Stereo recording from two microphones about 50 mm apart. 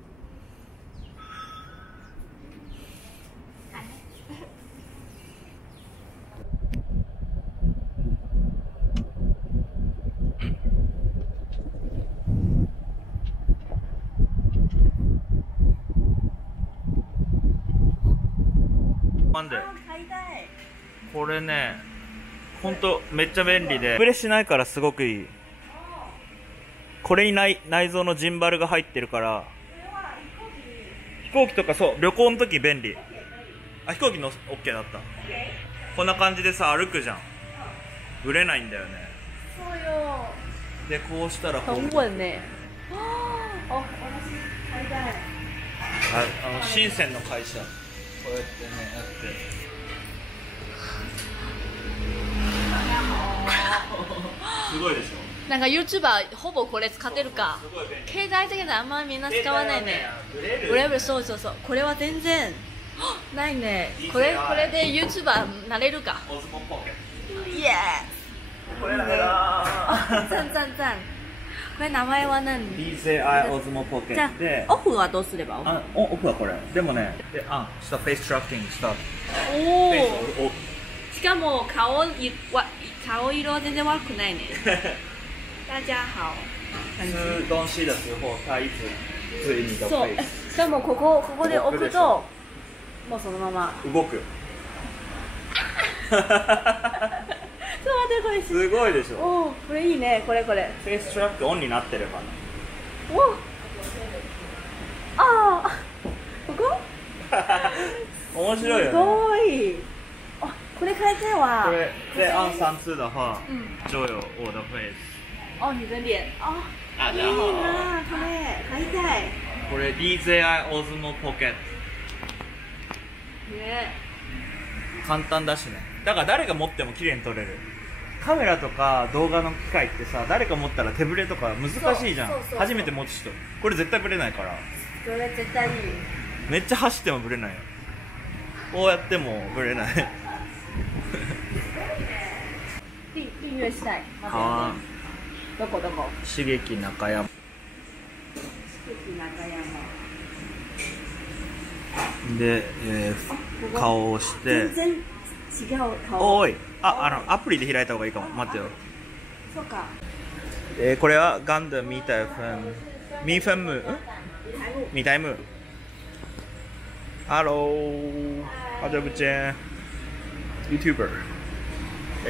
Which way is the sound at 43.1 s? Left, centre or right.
Right.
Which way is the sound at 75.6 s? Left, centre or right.
Right.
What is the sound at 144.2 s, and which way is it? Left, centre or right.
Speech, centre.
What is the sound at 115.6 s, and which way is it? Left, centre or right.
Speech, right.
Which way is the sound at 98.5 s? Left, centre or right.
Centre.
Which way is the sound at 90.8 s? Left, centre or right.
Centre.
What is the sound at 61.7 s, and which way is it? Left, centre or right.
A woman's voice, right.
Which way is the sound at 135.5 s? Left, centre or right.
Centre.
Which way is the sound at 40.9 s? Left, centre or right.
Centre.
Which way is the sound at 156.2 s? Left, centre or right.
Right.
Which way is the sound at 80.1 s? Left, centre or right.
Centre.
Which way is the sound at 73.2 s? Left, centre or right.
Right.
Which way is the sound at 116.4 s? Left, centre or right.
Right.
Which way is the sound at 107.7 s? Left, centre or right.
Centre.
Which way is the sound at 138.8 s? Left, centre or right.
Centre.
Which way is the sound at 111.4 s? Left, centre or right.
Right.